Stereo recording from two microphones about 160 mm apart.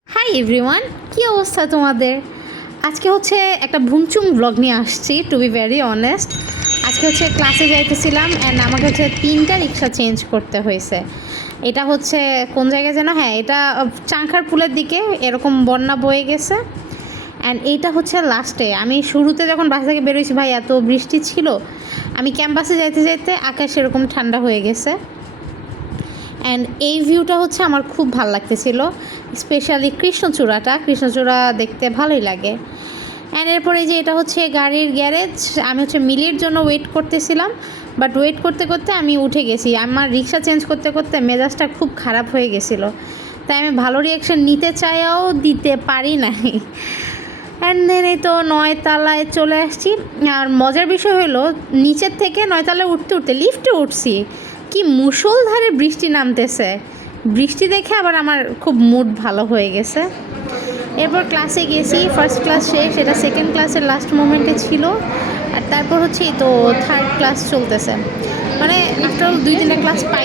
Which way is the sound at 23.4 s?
20° right (ahead or behind).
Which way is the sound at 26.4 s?
25° right (ahead or behind).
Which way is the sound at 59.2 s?
20° right (ahead or behind).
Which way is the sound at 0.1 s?
35° right (ahead or behind).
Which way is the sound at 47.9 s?
15° right (ahead or behind).